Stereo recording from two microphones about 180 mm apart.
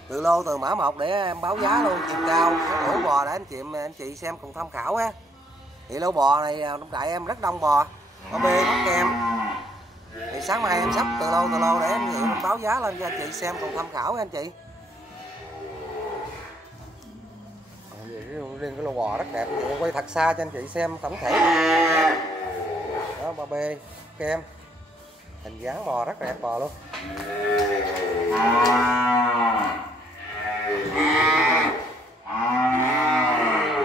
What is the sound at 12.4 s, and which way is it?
Speech, 15° right (ahead or behind).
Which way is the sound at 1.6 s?
Centre (ahead or behind).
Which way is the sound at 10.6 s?
20° right (ahead or behind).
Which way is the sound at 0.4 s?
20° right (ahead or behind).